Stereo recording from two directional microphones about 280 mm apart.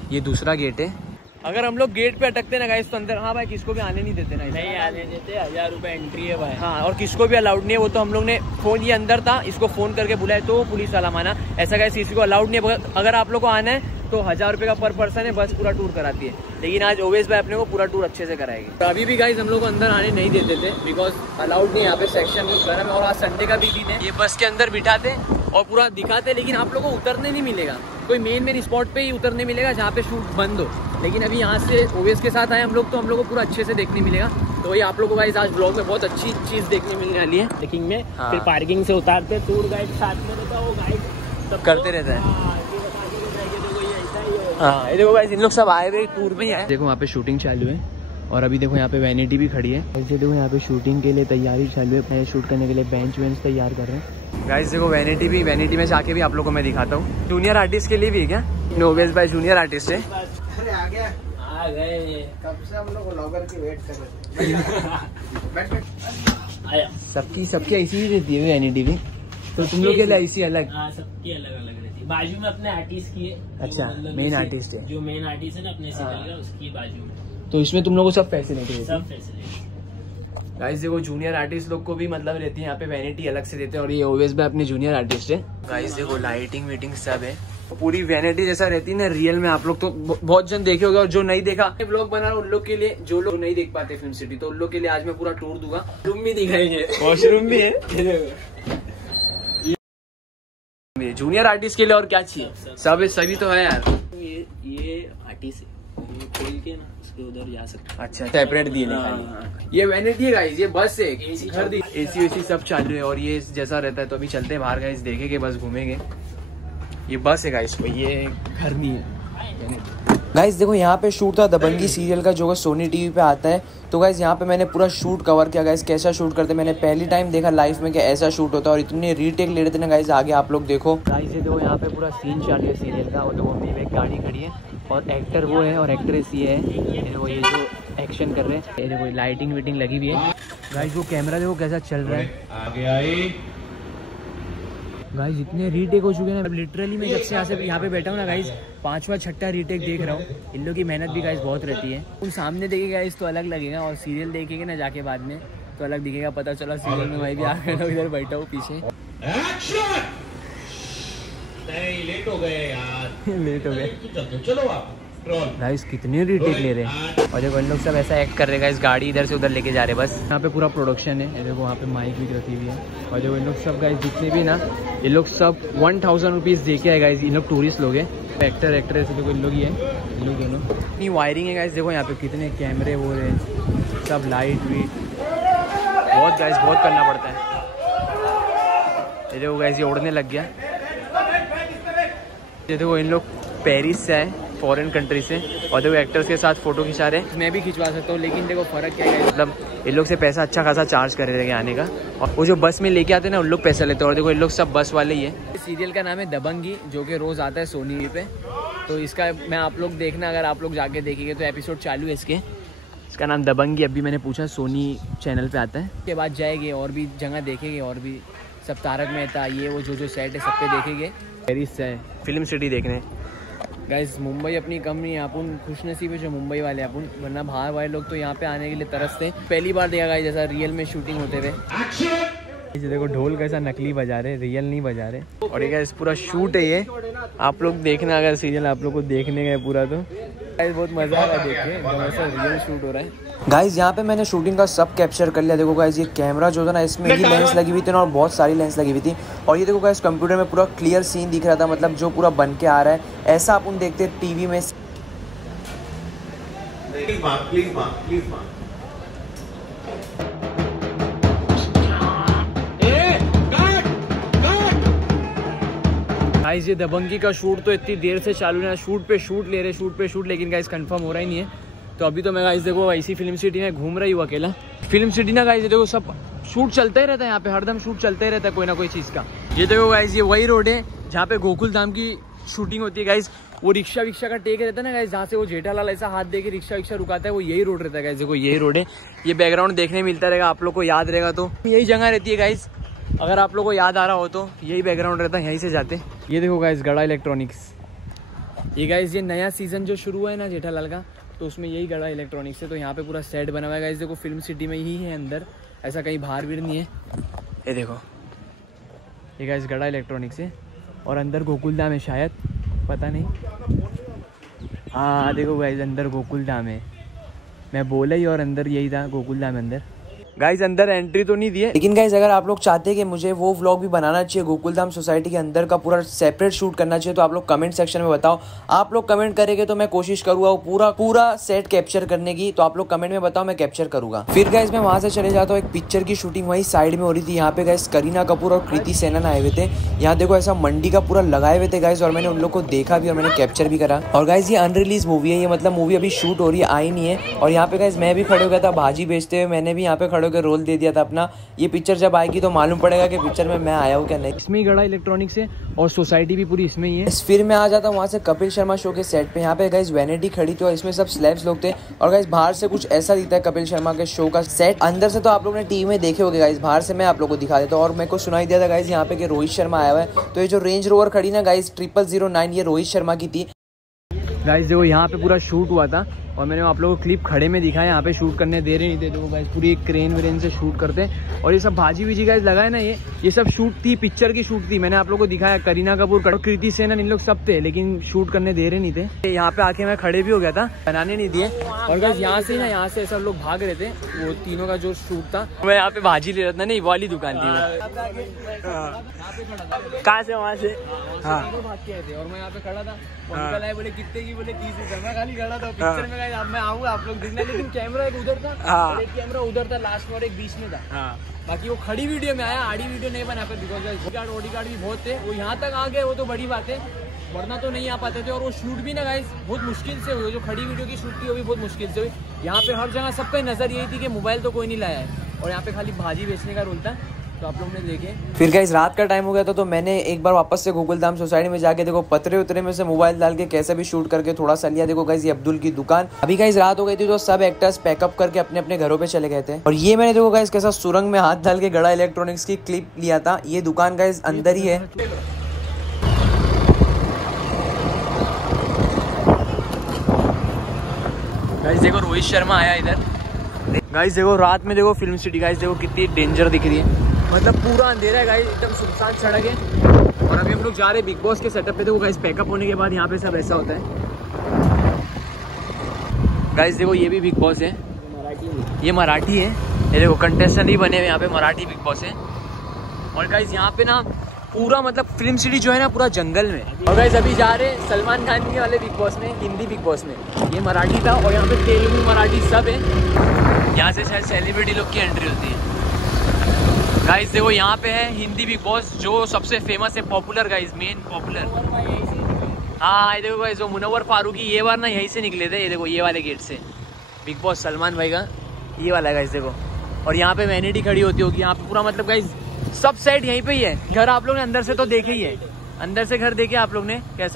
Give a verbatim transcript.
ये दूसरा गेट है। अगर हम लोग गेट पे अटकते ना गाइस तो अंदर, हाँ भाई किसको भी आने नहीं देते ना, नहीं आने देते, हजार रुपए एंट्री है भाई। हाँ और किसको भी अलाउड नहीं है, वो तो हम लोग ने फोन, ये अंदर था, इसको फोन करके बुलाए तो पुलिस वाला माना। ऐसा गाइस किसी को अलाउड नहीं है। अगर आप लोग को आना है तो हजार रुपए का पर पर्सन है, बस पूरा टूर कराती है। लेकिन आज ओवेस भाई अपने को पूरा टूर अच्छे से कराएगी। तो अभी भी गाइस हम लोग को अंदर आने नहीं देते थे बिकॉज अलाउड नहीं है यहाँ पे, सेक्शन यूज कर रहे हैं। और आज संडे का भी दिन है, ये बस के अंदर बिठाते और पूरा दिखाते, लेकिन आप लोग को उतरने नहीं मिलेगा। कोई मेन मेन स्पॉट पे ही उतरने मिलेगा जहाँ पे शूट बंद हो। लेकिन अभी यहाँ से ओवेस के साथ आए हम लोग, तो हम लोग को पूरा अच्छे से देखने मिलेगा। तो वही आप लोग को गाइस आज ब्लॉग में बहुत अच्छी चीज देखने मिलने वाली है। पार्किंग में हाँ। फिर पार्किंग से उतारते, टूर गाइड साथ में रहता है, वो गाइड करते रहता है। हाँ ये देखो गाइस इन लोग सब आए हुए टूर में ही आए। देखो वहाँ पे शूटिंग चालू है और अभी देखो यहाँ पे वैनिटी भी खड़ी है। ऐसे देखो यहाँ पे शूटिंग के लिए तैयारी चालू है, शूट करने के लिए बेंच वेंच तैयार कर रहे हैं। गाइस देखो वैनिटी भी, वैनिटी में जाके भी आप लोगों को मैं दिखाता हूँ। जूनियर आर्टिस्ट के लिए भी क्या ओवेस भाई जूनियर आर्टिस्ट है। आ गया आ गए, कब से हम लोग व्लॉगर की वेट कर रहे हैं। सबकी सबकी ऐसी ही रहती है वैनिटी भी, तो तुम लोग के लिए ऐसी अलग? सबकी अलग अलग रहती है। बाजू में अपने आर्टिस्ट की है। अच्छा मेन आर्टिस्ट है, जो मेन आर्टिस्ट है ना अपने से उसकी बाजू में। तो इसमें तुम लोगों को सब फैसिलिटी है? सब फैसिलिटी। गाइस देखो जूनियर आर्टिस्ट लोग को भी मतलब रहती है यहाँ पे वैनिटी अलग से देते हैं। और ये ओवेस भाई अपने जूनियर आर्टिस्ट है। गाइस देखो लाइटिंग वीटिंग सब है, तो पूरी वैनिटी जैसा रहती है ना रियल में। आप लोग तो बहुत जन देखे होगा, और जो नहीं देखा ब्लॉग बना रहा उन लोग के लिए, जो लोग नहीं देख पाते फिल्म सिटी, तो उन लोग के लिए आज मैं पूरा टूर दूंगा। रूम भी दिखाएंगे, वॉशरूम भी है। जूनियर आर्टिस्ट के लिए और क्या चाहिए, सब सभी तो है यार। ये ये आर्टिस्ट है, खोल के ना उसके उधर जा सकते। अच्छा सेपरेट दिए नहीं, ये वैनिटी है गाइस, ये बस है, घर दी एसी वेसी सब चालू है। और ये जैसा रहता है, तो अभी चलते हैं बाहर गाइस, देखेंगे बस घूमेंगे। ये बस है गाइस, ये घर नहीं है गाइस। देखो यहाँ पे शूट था दबंगी सीरियल का, जो सोनी टीवी पे आता है। तो गाइस यहाँ पे मैंने पूरा शूट कवर किया गाइस, कैसा शूट करते मैंने पहली टाइम देखा लाइफ में कि ऐसा शूट होता है। और इतने रीटेक ले रहे थे ना गाइस, आगे आप लोग देखो गाइस। ये देखो यहाँ पे पूरा सीन चालू है सीरियल का। और देखो मम्मी में एक गाड़ी खड़ी है और एक्टर वो है और एक्ट्रेस ये है, वो ये जो एक्शन कर रहे हैं। ये देखो लाइटिंग वीटिंग लगी हुई है गाइस। वो कैमरा देखो कैसा चल रहा है। आगे आई गाइस, इतने रीटेक हो चुके हैं ना लिटरली। मैं जब से यहाँ से यहाँ पे बैठा हूँ ना गाइस, पांचवा छठा रीटेक देख रहा हूँ। इन लोगों की मेहनत भी गाइस बहुत रहती है। तुम सामने देखेगा गाइस तो अलग लगेगा, और सीरियल देखेंगे ना जाके बाद में तो अलग दिखेगा। पता चला सीरियल में मैं भी आ गया, इधर बैठा हूँ पीछे। लेट हो गए यार लेट हो गए चलो आप गाइस, कितने रीटेक ले रहे हैं। और जब लोग सब ऐसा एक्ट कर रहे हैं गाइस, गाड़ी इधर से उधर लेके जा रहे हैं बस। यहाँ पे पूरा प्रोडक्शन है, देखो वहाँ पे माइक भी रखी हुई है। और जो इन लोग सब गाइस जितने भी ना, ये लोग सब वन थाउजेंड रुपीज़ दे के आए गाइस। इन लोग टूरिस्ट लोग हैं, एक्टर एक्ट्रेस देखो इन लोग ही है, इन लोग दोनों। इतनी वायरिंग है गाइस, देखो यहाँ पे कितने कैमरे वो रहे, सब लाइट वीट बहुत गाइस बहुत करना पड़ता है। ये देखो गाइस ये उड़ने लग गया। ये देखो इन लोग पेरिस से है, फॉरेन कंट्री से। और देखो एक्टर्स के साथ फोटो खिंचा रहे हैं। मैं भी खिंचवा सकता हूँ, लेकिन देखो फर्क क्या है, मतलब इन लोग से पैसा अच्छा खासा चार्ज कर रहे हैं आने का। और वो जो बस में लेके आते हैं ना उन लोग पैसा लेते हैं। और देखो इन लोग सब बस वाले ही है। सीरियल का नाम है दबंगी, जो कि रोज आता है सोनी पे। तो इसका मैं आप लोग देखना, अगर आप लोग जाके देखेंगे तो एपिसोड चालू है इसके। इसका नाम दबंगी, अभी मैंने पूछा सोनी चैनल पे आता है। उसके बाद जाएंगे और भी जगह देखेंगे, और भी सब तारक मेहता ये वो जो जो सेट है सब पे देखेंगे। पेरिस से फिल्म सिटी देखने गाइस। मुंबई अपनी कम नहीं है, अपन खुशनसीब है जो मुंबई वाले अपन, वरना बाहर वाले लोग तो यहाँ पे आने के लिए तरसते हैं। पहली बार देखा गाइस जैसा रियल में शूटिंग होते हुए। देखो ढोल कैसा नकली बजा रहे, रियल नहीं बजा रहे। और ये गाइस पूरा शूट है ये, आप लोग देखना अगर सीरियल आप लोग को देखने गए पूरा तो गाइस बहुत मजा आ रहा है देख के, एकदम ऐसा रियल शूट हो रहा है गाइस। यहाँ पे मैंने शूटिंग का सब कैप्चर कर लिया। देखो गाइस ये कैमरा जो था ना, इसमें ही लेंस लगी हुई थी ना, और बहुत सारी लेंस लगी हुई थी। और ये देखो गाइस कंप्यूटर में पूरा क्लियर सीन दिख रहा था, मतलब जो पूरा बन के आ रहा है ऐसा अपन देखते टीवी में। गाइस ये दबंगी का शूट तो इतनी देर से चालू है, शूट पे शूट ले रहे शूट पे शूट, लेकिन गाइस कंफर्म हो रहा ही नहीं है। तो अभी तो मैं गाइस देखो ऐसी फिल्म सिटी में घूम रही हूँ अकेला। फिल्म सिटी ना गाइस देखो सब शूट चलता ही रहता है यहाँ पे, हरदम शूट चलता ही रहता है कोई ना कोई चीज़ का। ये देखो गाइस ये वही रोड है जहाँ पे गोकुल धाम की शूटिंग होती है गाइस। वो रिक्शा विक्शा का टेक रहता है ना गाइस, जहाँ से वो जेठालाल ऐसा हाथ दे के रिक्शा विक्शा रुकाता है, वो यही रोड रहता है गाइस। देखो यही रोड है, ये बैकग्राउंड देखने मिलता रहेगा आप लोग को, याद रहेगा तो यही जगह रहती है गाइस। अगर आप लोग को याद आ रहा हो तो यही बैकग्राउंड रहता है, यहीं से जाते। ये देखो गाइस गड़ा इलेक्ट्रॉनिक्स, ये गाइस ये नया सीजन जो शुरू हुआ है ना जेठालाल का, तो उसमें यही गड़ा इलेक्ट्रॉनिक्स है। तो यहाँ पे पूरा सेट बना हुआ है गाइस। देखो फिल्म सिटी में ही है अंदर, ऐसा कहीं बाहर भी नहीं है। ये देखो ये गाइस गड़ा इलेक्ट्रॉनिक्स है और अंदर गोकुल धाम है शायद, पता नहीं। हाँ देखो गाइस अंदर गोकुल धाम है, मैं बोला ही और अंदर यही था गोकुल धाम अंदर। गाइस अंदर एंट्री तो नहीं दी है, लेकिन गाइस अगर आप लोग चाहते हैं कि मुझे वो व्लॉग भी बनाना चाहिए गोकुल धाम सोसाइटी के अंदर का पूरा सेपरेट शूट करना चाहिए, तो आप लोग कमेंट सेक्शन में बताओ। आप लोग कमेंट करेंगे तो मैं कोशिश करूंगा वो पूरा पूरा सेट कैप्चर करने की। तो आप लोग कमेंट में बताओ, मैं कैप्चर करूंगा। फिर गाइस मैं वहां से चले जाता हूँ, एक पिक्चर की शूटिंग वही साइड में हो रही थी। यहाँ पे गाइस करीना कपूर और कृति सेनन आए हुए थे। यहाँ देखो ऐसा मंडी का पूरा लगाए हुए थे गाइस, और मैंने उन लोग को देखा भी और मैंने कैप्चर भी करा। और गाइस ये अनरिलीज मूवी है, ये मतलब मूवी अभी शूट हो रही है, आई नहीं है। और यहाँ पे गाइस मैं भी खड़े हो गया था भाजी बेचते हुए, मैंने भी यहाँ पे खड़े होकर रोल दे दिया था अपना। ये पिक्चर जब आएगी तो मालूम पड़ेगा कि पिक्चर में मैं आया हूँ क्या नहीं। इसमें ही गड़ा इलेक्ट्रॉनिक्स है और सोसाइटी भी पूरी इसमें ही है। फिर मैं आ जाता हूँ वहाँ से कपिल शर्मा शो के सेट पे। यहाँ पे गाइस वैनिटी खड़ी थी और इसमें सब स्लैब्स लोग थे। और गाइस बाहर से कुछ ऐसा दिखता है कपिल शर्मा के शो का सेट, अंदर से तो आप लोग ने टीवी में देखे होंगे गाइस, बाहर से मैं आप लोग को दिखा देता हूँ। और मेरे को सुनाई दिया था गाइस यहाँ पे कि रोहित शर्मा आया हुआ है। तो ये जो रेंज रोवर खड़ी ना गाइस ट्रिपल जीरो नाइन, ये रोहित शर्मा की थी गाइस। देखो यहाँ पे पूरा शूट हुआ था और मैंने आप लोगों को क्लिप खड़े में दिखाया, यहाँ पे शूट करने दे रहे नहीं थे। देखो गाइस पूरी एक क्रेन व्रेन से शूट करते हैं। और ये सब भाजी विजी गाइस लगा है ना, ये ये सब शूट थी, पिक्चर की शूट थी। मैंने आप लोगों को दिखाया करीना कपूर, कृति सेनन, इन लोग सब थे, लेकिन शूट करने दे रहे नहीं थे। यहाँ पे आके मैं खड़े भी हो गया था, बनाने नहीं दिए। और गाइस यहाँ से ना यहाँ से सब लोग भाग रहे थे, वो तीनों का जो शूट था। मैं यहाँ पे भाजी ले रहा था, नहीं वाली दुकान थी कहाँ से, वहाँ से भाग के आए थे। और मैं यहाँ पे खड़ा था, अंकल आए बोले कितने की, बोले तीस रुपए। मैं खाली खड़ा था पिक्चर में, मैं आऊंगा आप लोग दिखने, लेकिन कैमरा एक उधर था, एक कैमरा उधर था लास्ट में और एक बीच में था। बाकी वो खड़ी वीडियो में आया, आड़ी वीडियो नहीं बना पाया बिकॉज ओडी गार्ड भी बहुत थे। वो यहाँ तक आ गए, वो तो बड़ी बात है, वरना तो नहीं आ पाते थे। और वो शूट भी ना गाइस बहुत मुश्किल से हुई, जो खड़ी वीडियो की शूट थी वो भी बहुत मुश्किल से हुई। यहाँ पे हर जगह सब पे नजर यही थी कि मोबाइल तो कोई नहीं लाया है, और यहाँ पे खाली भाजी बेचने का रोल था। तो आप लोग ने देखे। फिर गाइस रात का टाइम हो गया था, तो मैंने एक बार वापस से गोकुल धाम सोसाइटी में जाके देखो पतरे उतरे में से मोबाइल डाल के कैसे भी शूट करके थोड़ा सा लिया। देखो गाइस ये अब्दुल की दुकान। अभी गाइस रात हो गई थी तो सब एक्टर्स पैकअप करके अपने अपने घरों पे चले गए थे। और ये मैंने देखो गाइस कैसा सुरंग में हाथ डाल के गड़ा इलेक्ट्रॉनिक्स की क्लिप लिया था। ये दुकान गाइस अंदर ही है। गाइस देखो रोहित शर्मा आया इधर। गाइस देखो रात में देखो फिल्म सिटी गाइस देखो कितनी डेंजर दिख रही है, मतलब पूरा अंधेरा है गाइस, एकदम सुनसान सड़क है। और अभी हम लोग जा रहे हैं बिग बॉस के सेटअप पे। देखो गाइस पैकअप होने के बाद यहाँ पे सब ऐसा होता है। गाइस देखो ये भी बिग बॉस है, ये मराठी है। ये देखो कंटेस्टेंट ही बने हुए यहाँ पे, मराठी बिग बॉस है। और गाइस यहाँ पे ना पूरा मतलब फिल्म सिटी जो है ना पूरा जंगल में। और गाइस अभी जा रहे हैं सलमान खान के वाले बिग बॉस में, हिंदी बिग बॉस में। ये मराठी था और यहाँ पे तेलुगु मराठी सब है। यहाँ से शायद सेलिब्रिटी लोग की एंट्री होती है। गाइस देखो यहाँ पे है हिंदी बिग बॉस जो सबसे फेमस है, पॉपुलर गाइस, मेन पॉपुलर। हाँ देखो गाइस वो मुनव्वर फारूकी ये बार ना यहीं से निकले थे। ये देखो ये वाले गेट से बिग बॉस सलमान भाई का ये वाला है गाइस देखो। और यहाँ पे वैनिटी खड़ी होती होगी यहाँ पे पूरा, मतलब गाइस सब सेट यहीं पे ही है। घर आप लोग ने अंदर से तो देखे ही है, अंदर से घर देखे आप लोग ने कैसा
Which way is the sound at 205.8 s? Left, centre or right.
Centre.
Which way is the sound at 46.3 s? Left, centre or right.
Centre.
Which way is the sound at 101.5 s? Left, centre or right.
Centre.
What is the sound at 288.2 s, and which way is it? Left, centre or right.
Speech, left.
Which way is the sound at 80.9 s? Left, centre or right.
Centre.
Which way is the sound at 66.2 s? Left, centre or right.
Centre.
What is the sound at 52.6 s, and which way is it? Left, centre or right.
Speech, right.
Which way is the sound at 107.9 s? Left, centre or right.
Centre.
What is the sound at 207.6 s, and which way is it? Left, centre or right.
Speech, centre.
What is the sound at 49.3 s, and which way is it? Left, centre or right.
Speech, centre.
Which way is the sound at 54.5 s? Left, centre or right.
Centre.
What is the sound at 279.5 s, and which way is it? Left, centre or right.
Speech, centre.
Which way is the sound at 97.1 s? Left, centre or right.
Left.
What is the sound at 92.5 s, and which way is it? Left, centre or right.
Speech, centre.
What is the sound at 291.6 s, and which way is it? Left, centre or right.
Speech, centre.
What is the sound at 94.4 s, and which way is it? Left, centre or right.
Speech, centre.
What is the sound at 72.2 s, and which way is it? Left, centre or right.
A man's voice, centre.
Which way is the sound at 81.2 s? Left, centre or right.
Centre.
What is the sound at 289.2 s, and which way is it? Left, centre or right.
Speech, centre.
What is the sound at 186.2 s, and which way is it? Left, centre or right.
Speech, centre.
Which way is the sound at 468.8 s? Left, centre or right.
Centre.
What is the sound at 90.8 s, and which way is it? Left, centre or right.
Speech, centre.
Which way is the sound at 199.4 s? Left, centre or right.
Centre.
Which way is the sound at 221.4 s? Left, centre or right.
Centre.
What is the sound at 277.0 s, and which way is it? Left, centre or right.
Speech, centre.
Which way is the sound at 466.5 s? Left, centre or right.
Centre.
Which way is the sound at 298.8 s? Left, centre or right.
Centre.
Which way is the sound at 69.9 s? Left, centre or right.
Centre.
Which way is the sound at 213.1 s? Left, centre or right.
Centre.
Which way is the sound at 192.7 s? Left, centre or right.
Centre.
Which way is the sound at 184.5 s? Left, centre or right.
Centre.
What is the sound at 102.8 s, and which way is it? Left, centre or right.
Speech, centre.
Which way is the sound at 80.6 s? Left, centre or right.
Centre.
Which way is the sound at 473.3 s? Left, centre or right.
Centre.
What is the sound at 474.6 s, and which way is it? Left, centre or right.
Speech, centre.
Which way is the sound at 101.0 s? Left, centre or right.
Centre.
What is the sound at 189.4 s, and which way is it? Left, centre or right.
A man's voice, centre.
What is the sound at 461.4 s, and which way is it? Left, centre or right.
Speech, centre.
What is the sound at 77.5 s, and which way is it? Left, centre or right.
A man's voice, centre.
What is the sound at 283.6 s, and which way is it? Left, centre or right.
Speech, left.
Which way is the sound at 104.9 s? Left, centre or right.
Left.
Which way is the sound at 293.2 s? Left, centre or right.
Centre.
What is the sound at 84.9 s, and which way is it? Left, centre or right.
Speech, centre.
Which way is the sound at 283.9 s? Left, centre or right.
Centre.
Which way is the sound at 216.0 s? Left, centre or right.
Centre.